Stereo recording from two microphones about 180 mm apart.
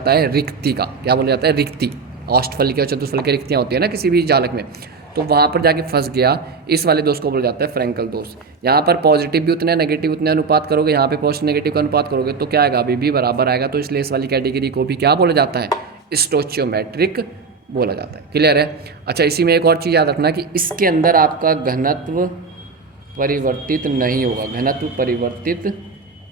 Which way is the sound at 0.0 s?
60° right (ahead or behind).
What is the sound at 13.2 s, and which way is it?
A man's voice, 60° right (ahead or behind).